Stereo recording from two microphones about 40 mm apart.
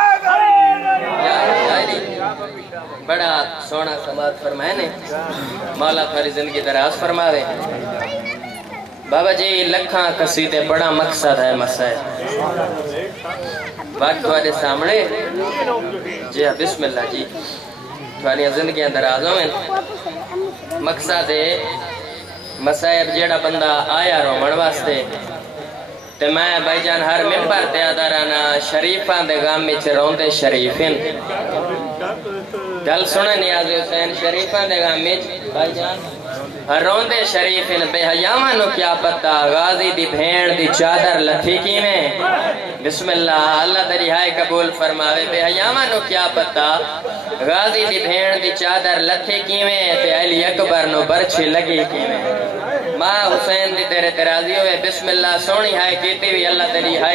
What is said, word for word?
बड़ा सोना समाज फरमाए ने मौला थारी जिंदगी दराज फरमावे। बाबा जी लखा कसीदे बड़ा मकसद है मसाए बात तुम्हारे सामने जी हाँ बिस्मिल्लाह जी तुम्हारी जिंदगी दराज होवे मकसद है मसायब जेड़ा बंदा आया रोमन वास्ते ते मैं भाईजान हर मेंबर ते आदाराना शरीफा दे गाम में रोंदे शरीफिन गल सुने नियाज हुसैन शरीफा दे गाम में भाईजान रोंदे शरीफिन बेहयावां नु क्या पता गाजी दी भेड़ दी चादर लथी कीवें बिस्मिल्लाह अल्लाह तेरी हाय कबूल फरमावे। बेहयावां नु क्या पता गाजी दी भेड़ दी चादर लथी कीवें ते अली अकबर नु बरछी लगी कीवें मां हुसैन दी तेरे ते राजी होवे बिस्मिल्लाह सोनी हाय कीती भी अल्लाह तेरी हाय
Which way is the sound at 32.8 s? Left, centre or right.
Centre.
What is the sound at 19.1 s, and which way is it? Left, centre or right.
Speech, centre.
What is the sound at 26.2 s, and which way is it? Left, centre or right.
A man's voice, centre.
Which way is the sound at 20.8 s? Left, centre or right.
Centre.